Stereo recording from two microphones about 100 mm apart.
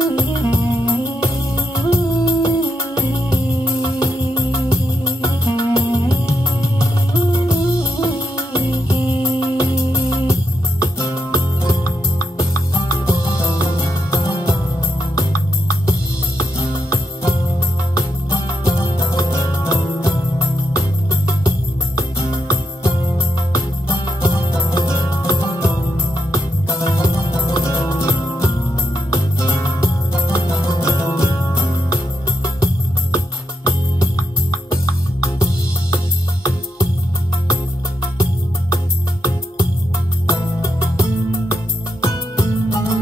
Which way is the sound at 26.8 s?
35° left (ahead or behind).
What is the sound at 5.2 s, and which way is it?
Music, 40° left (ahead or behind).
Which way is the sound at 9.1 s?
50° left (ahead or behind).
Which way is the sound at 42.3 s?
30° left (ahead or behind).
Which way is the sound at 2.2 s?
40° left (ahead or behind).